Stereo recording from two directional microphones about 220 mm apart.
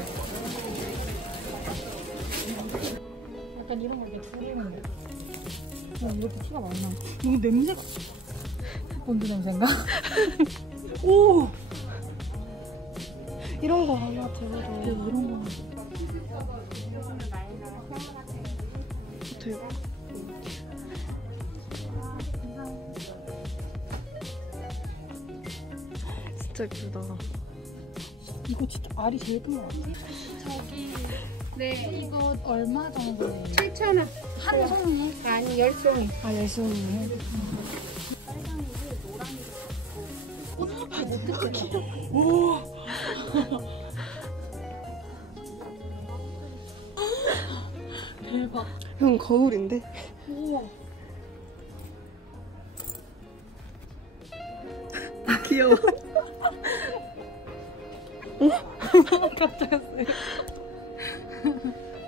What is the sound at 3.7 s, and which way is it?
Music, 25° right (ahead or behind).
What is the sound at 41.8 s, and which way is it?
Music, 35° right (ahead or behind).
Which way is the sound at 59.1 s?
25° left (ahead or behind).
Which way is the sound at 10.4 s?
Centre (ahead or behind).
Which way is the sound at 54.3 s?
Centre (ahead or behind).